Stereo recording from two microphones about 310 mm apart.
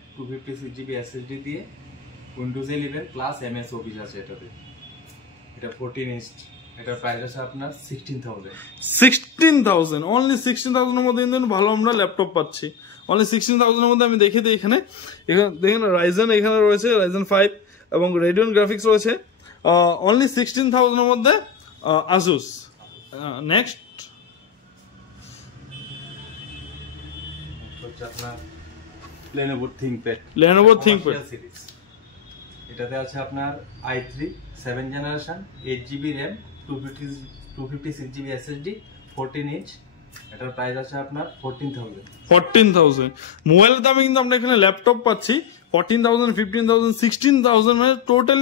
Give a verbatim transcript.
Two fifty six GB SSD দিয়ে Windows eleven plus MS office আছে এটাতে। এটা ফোরটিন ইঞ্চ, এটা প্রাইস আছে আপনার sixteen thousand. Sixteen thousand only sixteen থাউজেন্ডের মধ্যে কিন্তু ভালো আমরা ল্যাপটপ পাচ্ছি। অনলি সিক্সটিন থাউজেন্ডের মধ্যে আমি দেখে দিই এখানে এখানে দেখেন রাইজেন এখানে রয়েছে রাইজেন ফাইভ এবং রেডিয়ন গ্রাফিক্স রয়েছে। অনলি সিক্সটিন থাউজেন্ডের মধ্যে আসুস। নেক্সট হচ্ছে আপনার Lenovo ThinkPad Lenovo ThinkPad series. এটাতে আছে আপনার I three seven generation, eight GB RAM, two fifty six GB SSD, fourteen inch. এটার প্রাইস আছে আপনার ফোরটিন থাউজেন্ড। ফোরটিন থাউজেন্ড মোবাইলের দামে কিন্তু আমরা এখানে ল্যাপটপ পাচ্ছি fourteen thousand, fifteen thousand, sixteen thousand, মানে টোটালি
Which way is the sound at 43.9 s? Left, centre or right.
Centre.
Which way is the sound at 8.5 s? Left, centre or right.
Centre.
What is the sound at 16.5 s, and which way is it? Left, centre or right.
A man's voice, centre.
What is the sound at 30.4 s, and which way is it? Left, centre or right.
A man's voice, centre.